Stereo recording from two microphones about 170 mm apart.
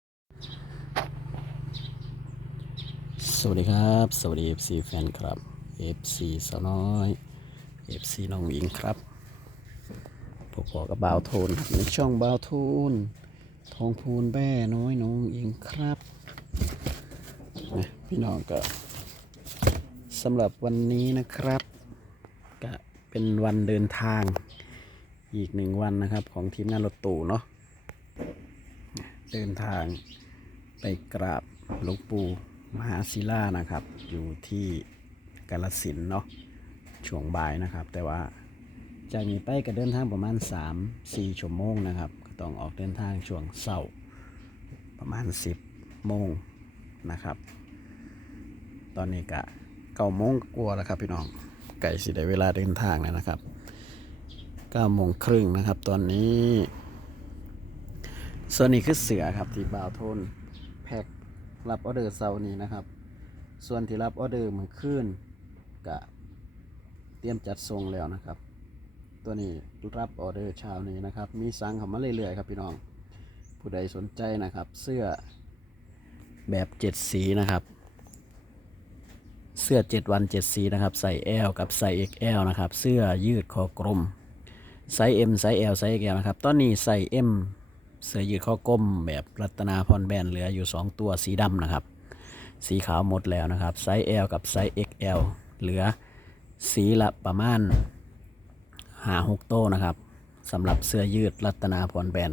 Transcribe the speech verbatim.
สวัสดีครับสวัสดี เอฟ ซี แฟนครับ เอฟ ซี สาวน้อย เอฟ ซี น้องหญิงครับพวกพ่อกับบ่าวโทนในช่องบ่าวโทนทองพูนแบ่น้อยน้องหญิงครับนะพี่น้องก็สำหรับวันนี้นะครับก็เป็นวันเดินทางอีกหนึ่งวันนะครับของทีมงานรถตู้เนาะเดินทางไปกราบหลวงปู่มหาศิลานะครับอยู่ที่กาฬสินธุ์เนาะช่วงบ่ายนะครับแต่ว่าจากนี้ไปก็เดินทางประมาณ สามถึงสี่ ชั่วโมงนะครับก็ต้องออกเดินทางช่วงเช้าประมาณสิบโมงนะครับตอนนี้ก็เก้าโมงกว่าแล้วครับพี่น้องไก่สิได้เวลาเดินทางแล้วนะครับเก้าโมงครึ่งนะครับตอนนี้ส่วนนี้คือเสือครับที่บ่าวโทนแพ็ครับออเดอร์เช้านี้นะครับส่วนที่รับออเดอร์มื้อคืนก็เตรียมจัดส่งแล้วนะครับตัวนี้รับออเดอร์เช้านี้นะครับมีสั่งเข้ามาเรื่อยๆครับพี่น้องผู้ใดสนใจนะครับเสื้อแบบเจ็ดสีนะครับเสื้อเจ็ดวันเจ็ดสีนะครับใส่ แอล กับใส่ เอ็กซ์ แอล นะครับเสื้อยืดคอกลมไซส์ เอ็ม ไซส์ แอล ไซส์ เอ็กซ์ แอล นะครับตอนนี้ใส่ เอ็ม เสื้อยืดข้อกลมแบบรัตนาพรแบรนด์เหลืออยู่สองตัวสีดำนะครับสีขาวหมดแล้วนะครับไซส์ แอล กับไซส์ เอ็กซ์ แอล เหลือสีละประมาณห้าหกโต้นะครับสำหรับเสื้อยืดรัตนาพรแบรนด์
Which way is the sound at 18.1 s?
25° right (ahead or behind).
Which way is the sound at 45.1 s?
20° left (ahead or behind).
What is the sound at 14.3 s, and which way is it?
Speech, 25° right (ahead or behind).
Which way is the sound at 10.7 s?
20° left (ahead or behind).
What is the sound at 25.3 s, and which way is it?
Speech, 25° left (ahead or behind).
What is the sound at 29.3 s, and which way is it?
Speech, 20° left (ahead or behind).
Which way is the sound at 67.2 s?
25° right (ahead or behind).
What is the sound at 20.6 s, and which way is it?
Speech, 30° right (ahead or behind).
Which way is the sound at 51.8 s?
15° right (ahead or behind).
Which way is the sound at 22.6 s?
5° left (ahead or behind).